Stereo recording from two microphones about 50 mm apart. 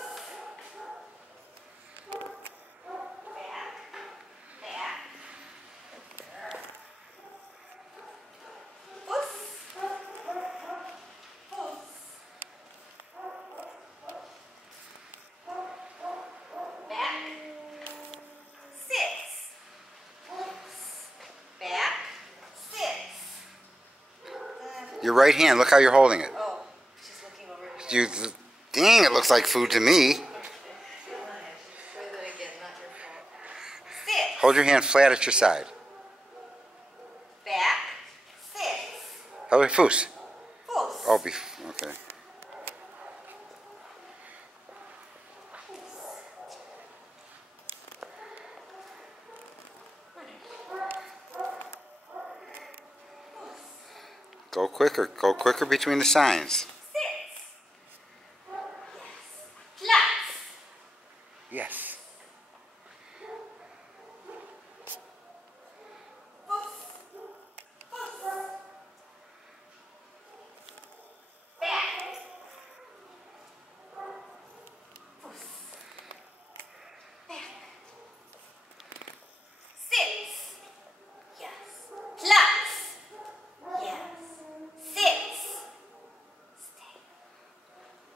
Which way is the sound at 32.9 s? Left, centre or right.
Centre.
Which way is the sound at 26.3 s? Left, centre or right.
Centre.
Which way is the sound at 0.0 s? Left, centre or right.
Centre.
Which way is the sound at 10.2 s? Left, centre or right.
Centre.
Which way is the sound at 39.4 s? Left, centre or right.
Centre.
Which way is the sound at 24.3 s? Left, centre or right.
Centre.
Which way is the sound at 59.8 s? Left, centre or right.
Centre.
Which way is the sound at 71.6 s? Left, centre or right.
Centre.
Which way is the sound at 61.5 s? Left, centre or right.
Right.